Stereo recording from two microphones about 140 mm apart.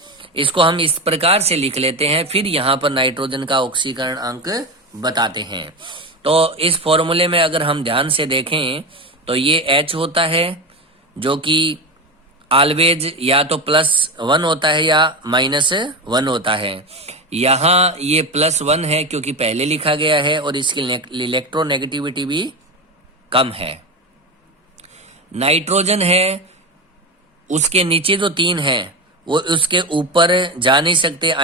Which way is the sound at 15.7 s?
35° right (ahead or behind).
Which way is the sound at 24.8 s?
55° right (ahead or behind).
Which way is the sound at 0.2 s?
40° right (ahead or behind).